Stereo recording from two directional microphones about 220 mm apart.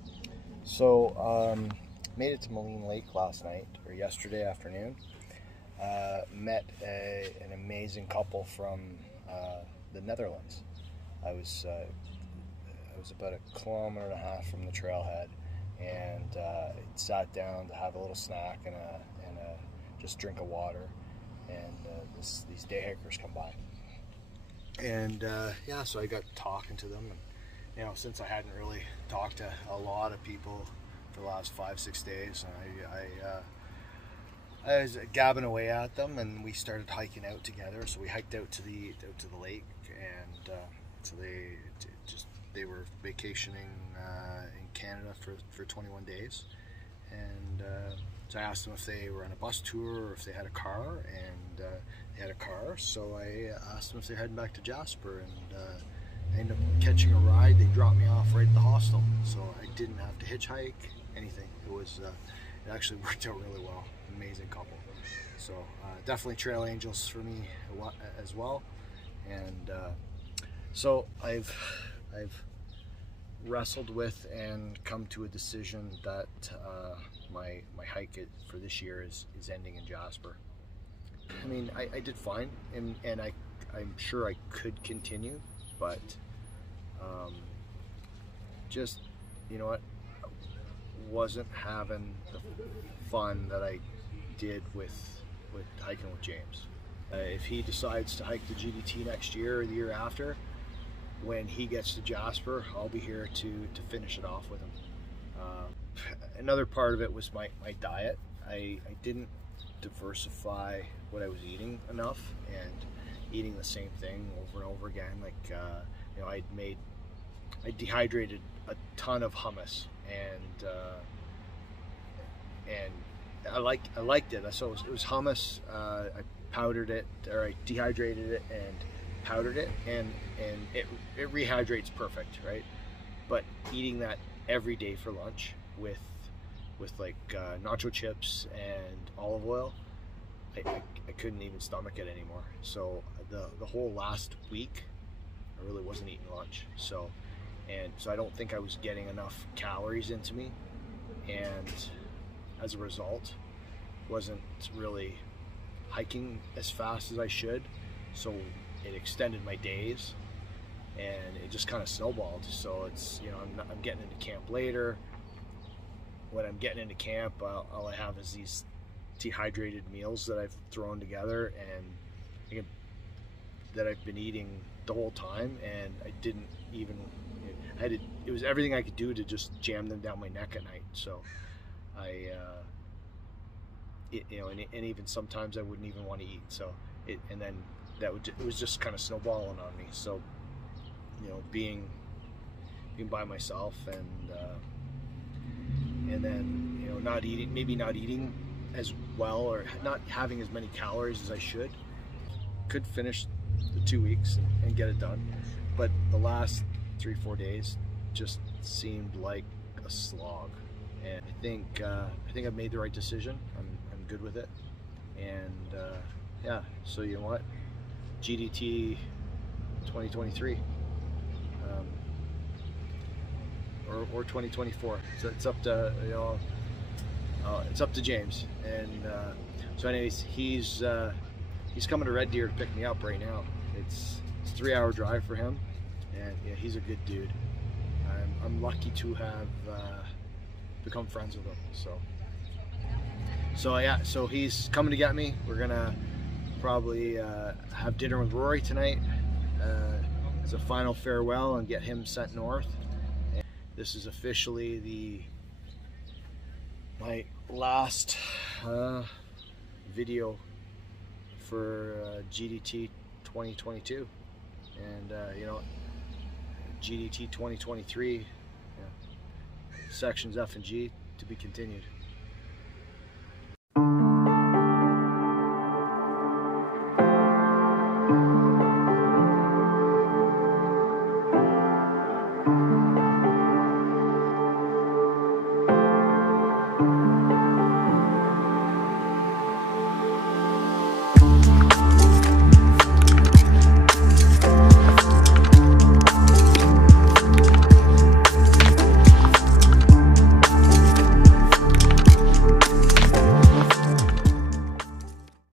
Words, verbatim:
So, um, made it to Maligne Lake last night, or yesterday afternoon. Uh, met a, an amazing couple from uh, the Netherlands. I was uh, I was about a kilometer and a half from the trailhead, and uh, sat down to have a little snack and a and a just drink of water. And uh, this, these day hikers come by, and uh, yeah, so I got talking to them, and you know, since I hadn't really talked to a lot of people for the last five six days, I I, uh, I was gabbing away at them, and we started hiking out together. So we hiked out to the out to the lake, and uh, so they just they were vacationing uh, in Canada for for twenty-one days, and. Uh, So I asked them if they were on a bus tour or if they had a car, and uh, they had a car. So I asked them if they're heading back to Jasper, and uh, I ended up catching a ride. They dropped me off right at the hostel, so I didn't have to hitchhike, anything. It was, uh, it actually worked out really well. Amazing couple. So uh, definitely trail angels for me as well. And uh, so I've, I've wrestled with and come to a decision that uh, my my hike for this year is is ending in Jasper. I mean, I, I did fine, and and I I'm sure I could continue, but um, just you know what, wasn't having the fun that I did with with hiking with James. Uh, if he decides to hike the G D T next year or the year after, when he gets to Jasper, I'll be here to, to finish it off with him. Uh, another part of it was my, my diet. I, I didn't diversify what I was eating enough, and eating the same thing over and over again. Like, uh, you know, I'd made, I dehydrated a ton of hummus, and uh, and I liked, I liked it. So it was, it was hummus. Uh, I powdered it, or I dehydrated it and powdered it, and and it, it rehydrates perfect, right? But eating that every day for lunch with with like uh, nacho chips and olive oil, I, I, I couldn't even stomach it anymore. So the the whole last week I really wasn't eating lunch, so and so I don't think I was getting enough calories into me, and as a result wasn't really hiking as fast as I should. So it extended my days, and it just kind of snowballed. So it's, you know, I'm, not, I'm getting into camp later, when I'm getting into camp, I'll, all I have is these dehydrated meals that I've thrown together and I can, that I've been eating the whole time, and I didn't even, I had to, it was everything I could do to just jam them down my neck at night. So I, uh, it, you know, and, and even sometimes I wouldn't even want to eat. So it, and then that would, it was just kind of snowballing on me. So, you know, being, being by myself and, uh, and then, you know, not eating, maybe not eating as well, or not having as many calories as I should, could finish the two weeks and, and get it done. But the last three, four days just seemed like a slog. And I think, uh, I think I've made the right decision. I'm, I'm good with it. And uh, yeah, so you know what? G D T twenty twenty-three. Um, or, or twenty twenty-four. So it's up to, you know, uh, it's up to James. And uh, so anyways, he's, uh, he's coming to Red Deer to pick me up right now. It's, it's a three hour drive for him. And yeah, he's a good dude. I'm, I'm lucky to have uh, become friends with him. So, so yeah, so he's coming to get me. We're gonna probably uh, have dinner with Rory tonight uh, as a final farewell and get him sent north. And this is officially the my last uh, video for uh, G D T twenty twenty-two, and uh, you know, G D T twenty twenty-three, yeah, sections F and G to be continued.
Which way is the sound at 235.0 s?
Centre (ahead or behind).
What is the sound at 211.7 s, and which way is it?
Speech, 5° left (ahead or behind).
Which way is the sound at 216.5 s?
Centre (ahead or behind).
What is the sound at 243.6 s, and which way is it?
Speech, centre (ahead or behind).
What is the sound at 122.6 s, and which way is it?
Speech, 5° left (ahead or behind).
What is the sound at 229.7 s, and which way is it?
Speech, centre (ahead or behind).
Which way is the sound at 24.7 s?
5° left (ahead or behind).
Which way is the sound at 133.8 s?
5° left (ahead or behind).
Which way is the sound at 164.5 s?
Centre (ahead or behind).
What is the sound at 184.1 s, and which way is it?
Speech, centre (ahead or behind).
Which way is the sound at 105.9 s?
Centre (ahead or behind).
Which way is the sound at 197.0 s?
5° left (ahead or behind).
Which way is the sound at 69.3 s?
Centre (ahead or behind).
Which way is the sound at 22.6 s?
5° left (ahead or behind).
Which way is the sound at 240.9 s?
Centre (ahead or behind).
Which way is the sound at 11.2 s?
5° left (ahead or behind).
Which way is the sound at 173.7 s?
Centre (ahead or behind).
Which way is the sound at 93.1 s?
5° left (ahead or behind).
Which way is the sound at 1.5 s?
Centre (ahead or behind).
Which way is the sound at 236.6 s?
Centre (ahead or behind).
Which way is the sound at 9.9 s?
15° left (ahead or behind).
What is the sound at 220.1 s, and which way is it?
Speech, centre (ahead or behind).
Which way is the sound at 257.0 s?
Centre (ahead or behind).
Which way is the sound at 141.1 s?
5° left (ahead or behind).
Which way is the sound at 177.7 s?
Centre (ahead or behind).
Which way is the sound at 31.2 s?
Centre (ahead or behind).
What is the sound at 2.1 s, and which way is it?
Speech, 20° left (ahead or behind).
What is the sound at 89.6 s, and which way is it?
Speech, 5° left (ahead or behind).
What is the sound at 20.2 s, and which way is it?
Speech, 10° left (ahead or behind).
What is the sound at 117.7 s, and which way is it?
Speech, 5° left (ahead or behind).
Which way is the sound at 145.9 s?
Centre (ahead or behind).